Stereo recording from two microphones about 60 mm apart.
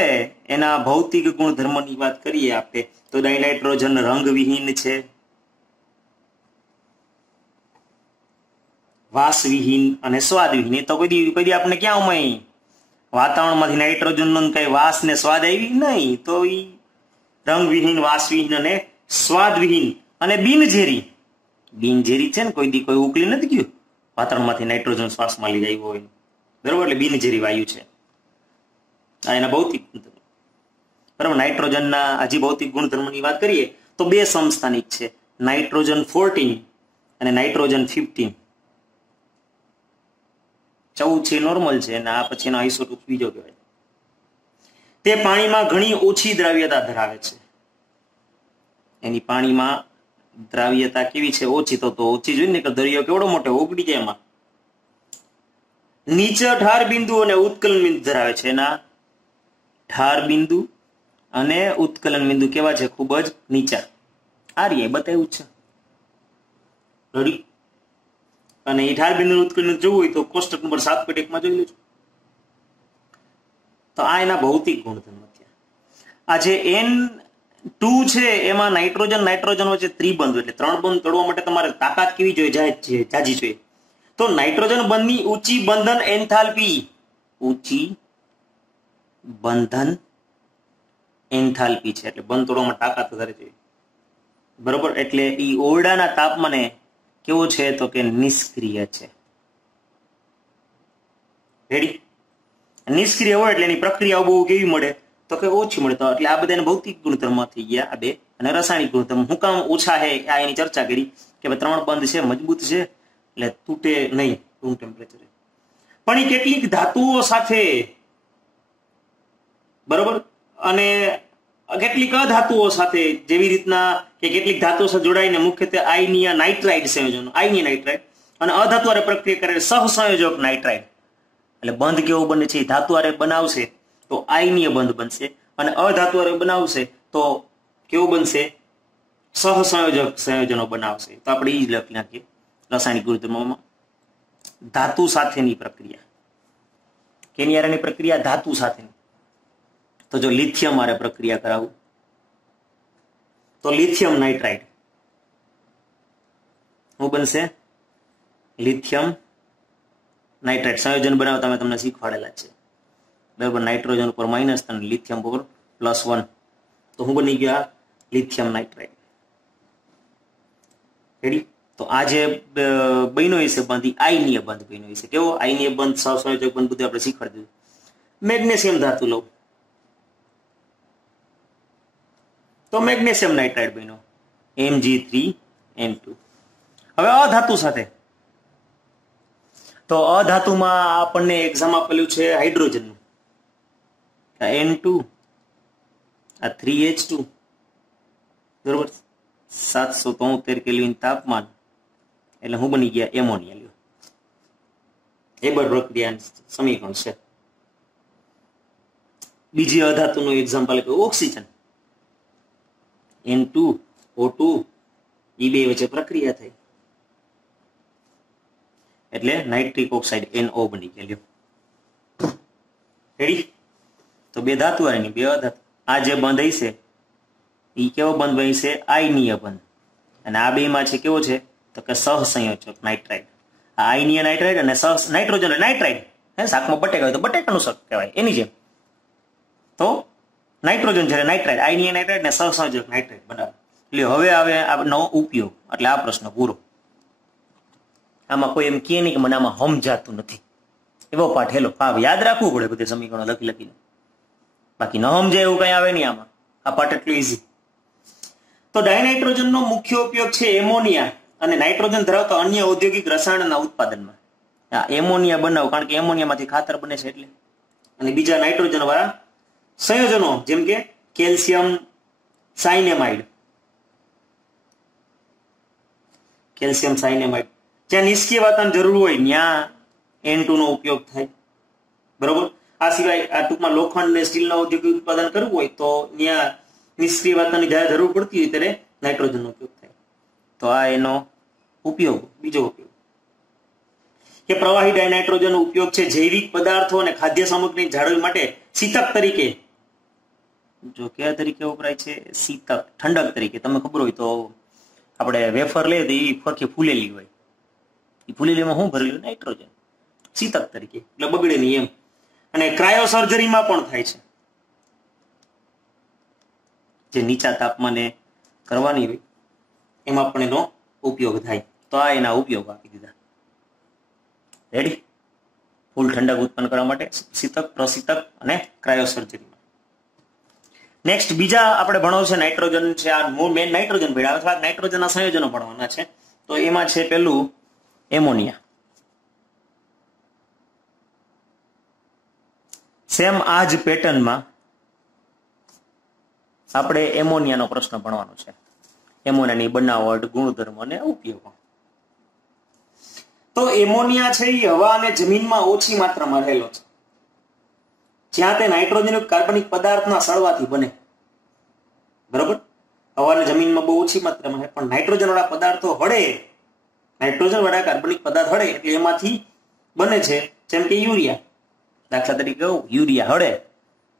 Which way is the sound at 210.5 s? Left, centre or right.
Centre.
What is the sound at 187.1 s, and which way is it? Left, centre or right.
Speech, centre.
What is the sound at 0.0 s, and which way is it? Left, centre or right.
A man's voice, centre.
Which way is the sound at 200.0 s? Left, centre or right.
Centre.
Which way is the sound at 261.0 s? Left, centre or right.
Left.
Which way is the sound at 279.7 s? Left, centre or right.
Left.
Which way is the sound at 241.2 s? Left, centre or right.
Centre.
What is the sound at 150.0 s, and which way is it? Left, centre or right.
Speech, left.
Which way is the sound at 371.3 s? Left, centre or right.
Left.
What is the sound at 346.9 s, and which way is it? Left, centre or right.
A man's voice, left.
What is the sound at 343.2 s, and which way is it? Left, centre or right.
Speech, left.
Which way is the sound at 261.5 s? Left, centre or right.
Centre.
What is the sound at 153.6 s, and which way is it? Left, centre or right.
Speech, centre.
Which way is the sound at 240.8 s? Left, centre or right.
Left.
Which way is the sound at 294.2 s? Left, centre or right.
Centre.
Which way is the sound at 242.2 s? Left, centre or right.
Left.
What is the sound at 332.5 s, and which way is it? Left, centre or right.
Speech, centre.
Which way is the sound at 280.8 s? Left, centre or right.
Centre.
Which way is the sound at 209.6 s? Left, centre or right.
Centre.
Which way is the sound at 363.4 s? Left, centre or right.
Left.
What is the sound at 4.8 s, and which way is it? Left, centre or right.
A man's voice, centre.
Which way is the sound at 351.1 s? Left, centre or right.
Left.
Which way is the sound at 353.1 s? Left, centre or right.
Left.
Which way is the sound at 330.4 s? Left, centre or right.
Left.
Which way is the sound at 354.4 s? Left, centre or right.
Left.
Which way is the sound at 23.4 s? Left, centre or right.
Centre.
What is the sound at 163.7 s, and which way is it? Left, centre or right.
Speech, centre.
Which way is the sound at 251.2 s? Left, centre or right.
Centre.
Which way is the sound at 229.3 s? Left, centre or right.
Left.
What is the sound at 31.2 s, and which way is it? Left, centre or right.
A man's voice, centre.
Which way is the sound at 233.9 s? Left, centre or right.
Centre.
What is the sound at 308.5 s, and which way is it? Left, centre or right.
A man's voice, centre.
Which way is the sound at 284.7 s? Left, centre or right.
Centre.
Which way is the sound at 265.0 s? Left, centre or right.
Centre.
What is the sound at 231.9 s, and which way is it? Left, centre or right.
Speech, left.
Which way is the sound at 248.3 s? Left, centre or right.
Centre.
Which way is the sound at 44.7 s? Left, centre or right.
Centre.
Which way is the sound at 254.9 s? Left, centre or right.
Left.